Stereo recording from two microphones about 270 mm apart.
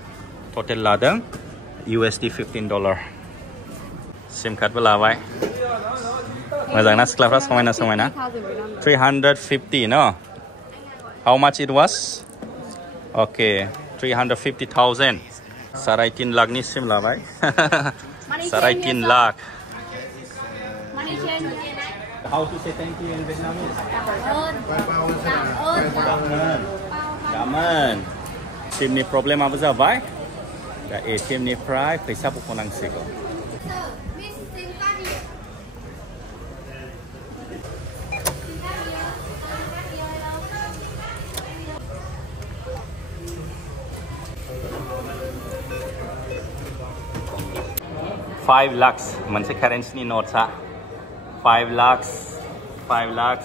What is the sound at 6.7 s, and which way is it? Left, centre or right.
A man's voice, centre.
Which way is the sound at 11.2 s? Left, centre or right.
Centre.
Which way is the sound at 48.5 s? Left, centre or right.
Centre.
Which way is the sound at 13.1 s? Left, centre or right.
Centre.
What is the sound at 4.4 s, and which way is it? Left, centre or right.
Speech, centre.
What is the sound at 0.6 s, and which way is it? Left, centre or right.
Speech, centre.